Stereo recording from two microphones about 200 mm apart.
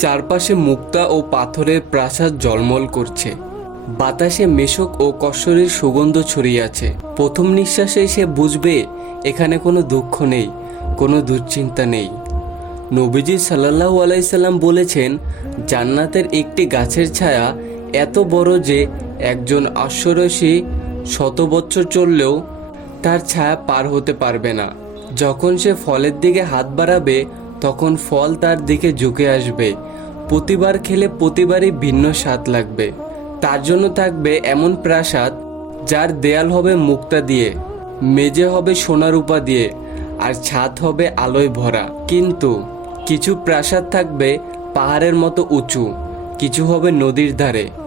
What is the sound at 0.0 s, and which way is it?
Speech, 50° right (ahead or behind).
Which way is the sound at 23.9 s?
55° right (ahead or behind).